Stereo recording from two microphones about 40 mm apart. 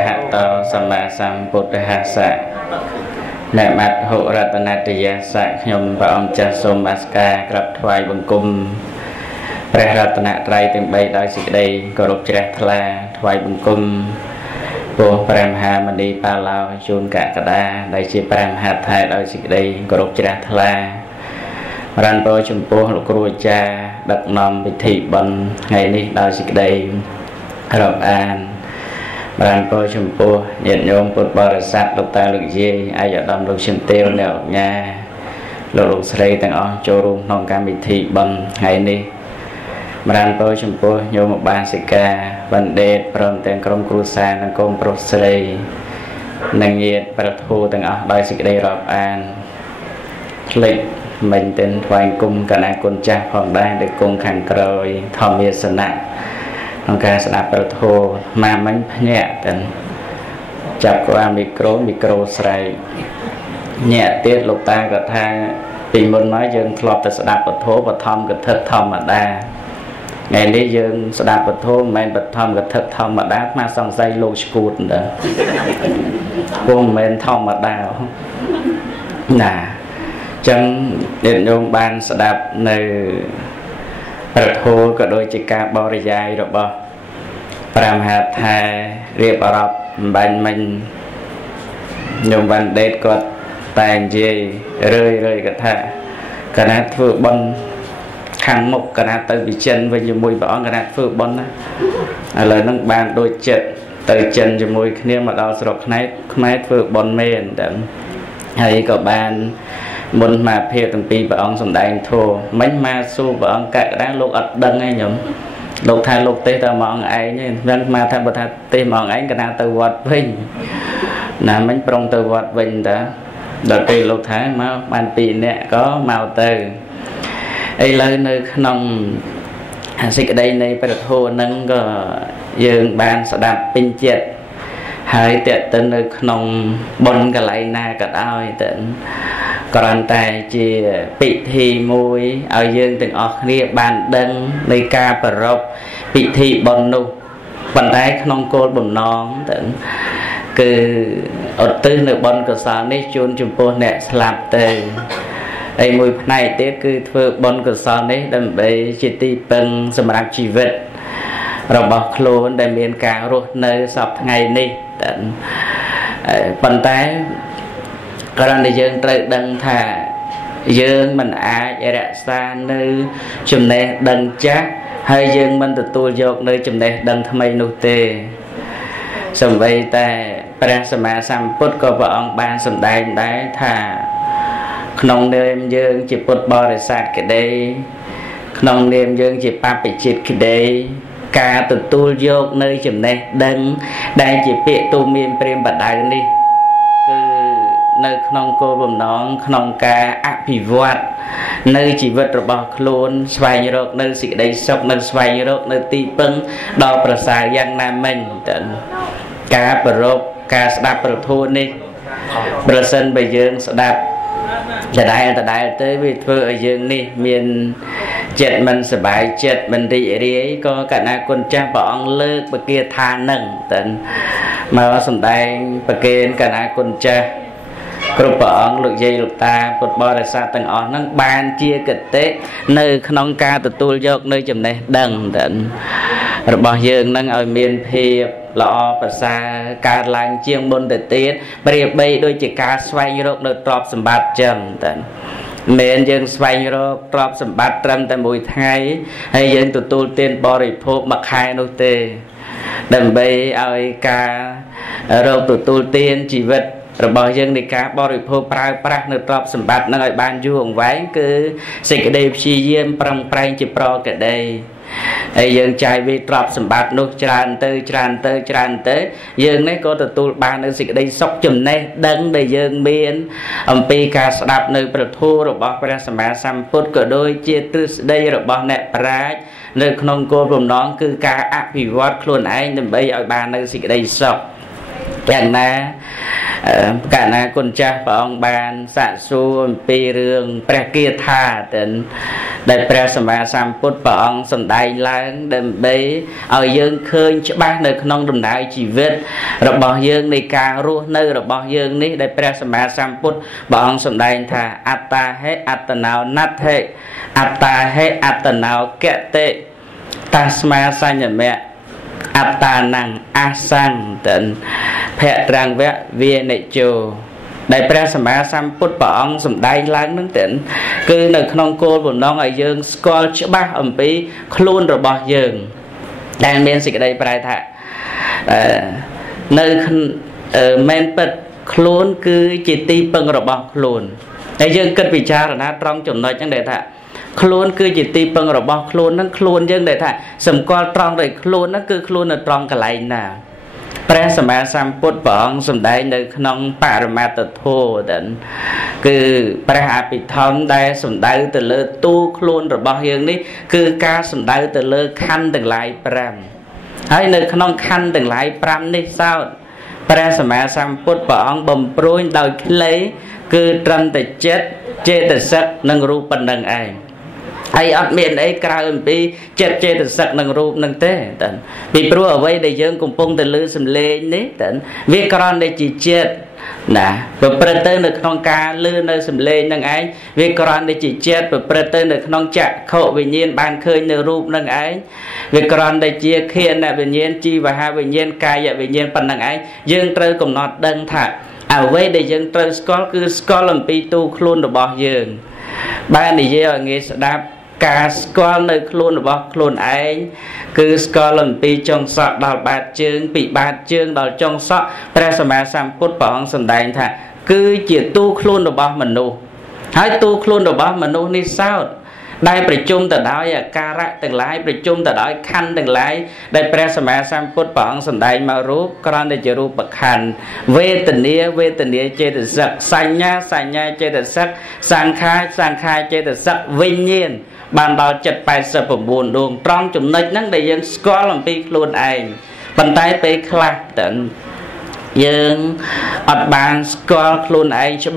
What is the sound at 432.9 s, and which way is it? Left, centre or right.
A man's voice, centre.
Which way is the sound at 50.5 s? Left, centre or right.
Left.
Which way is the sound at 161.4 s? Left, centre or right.
Left.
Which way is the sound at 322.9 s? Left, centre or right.
Left.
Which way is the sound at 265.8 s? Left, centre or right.
Left.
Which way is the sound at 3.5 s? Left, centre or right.
Left.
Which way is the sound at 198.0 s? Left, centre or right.
Left.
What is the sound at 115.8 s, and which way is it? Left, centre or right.
Speech, left.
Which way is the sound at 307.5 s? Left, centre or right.
Left.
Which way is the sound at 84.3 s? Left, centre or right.
Left.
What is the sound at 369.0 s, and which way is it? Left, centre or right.
A man's voice, left.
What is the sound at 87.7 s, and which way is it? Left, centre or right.
Speech, left.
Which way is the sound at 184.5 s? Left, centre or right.
Left.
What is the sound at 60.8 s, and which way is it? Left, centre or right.
Speech, left.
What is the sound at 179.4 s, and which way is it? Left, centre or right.
Speech, left.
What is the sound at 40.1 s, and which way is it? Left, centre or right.
Speech, left.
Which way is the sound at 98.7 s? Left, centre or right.
Left.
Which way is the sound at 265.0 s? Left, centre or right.
Left.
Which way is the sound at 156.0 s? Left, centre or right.
Left.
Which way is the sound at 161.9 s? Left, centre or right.
Left.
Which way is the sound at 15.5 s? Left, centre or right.
Left.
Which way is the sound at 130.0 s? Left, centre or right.
Left.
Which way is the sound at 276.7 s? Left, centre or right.
Left.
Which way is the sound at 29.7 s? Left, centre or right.
Left.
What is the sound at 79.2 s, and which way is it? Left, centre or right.
A man's voice, left.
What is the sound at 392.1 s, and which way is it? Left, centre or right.
Speech, left.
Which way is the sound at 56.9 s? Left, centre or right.
Left.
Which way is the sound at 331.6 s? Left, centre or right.
Left.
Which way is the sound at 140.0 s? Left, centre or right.
Left.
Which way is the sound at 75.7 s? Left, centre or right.
Left.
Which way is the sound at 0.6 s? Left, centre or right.
Left.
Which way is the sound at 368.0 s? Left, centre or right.
Left.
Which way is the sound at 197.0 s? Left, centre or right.
Left.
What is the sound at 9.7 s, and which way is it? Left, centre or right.
A man's voice, left.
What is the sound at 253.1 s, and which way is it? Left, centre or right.
Speech, left.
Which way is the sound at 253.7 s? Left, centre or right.
Left.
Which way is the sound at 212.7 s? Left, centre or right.
Left.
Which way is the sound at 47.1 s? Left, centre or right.
Left.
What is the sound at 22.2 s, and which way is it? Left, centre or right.
A man's voice, left.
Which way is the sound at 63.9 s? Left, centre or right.
Left.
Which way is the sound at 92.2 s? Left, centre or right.
Left.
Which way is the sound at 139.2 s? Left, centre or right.
Left.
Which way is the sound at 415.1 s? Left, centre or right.
Left.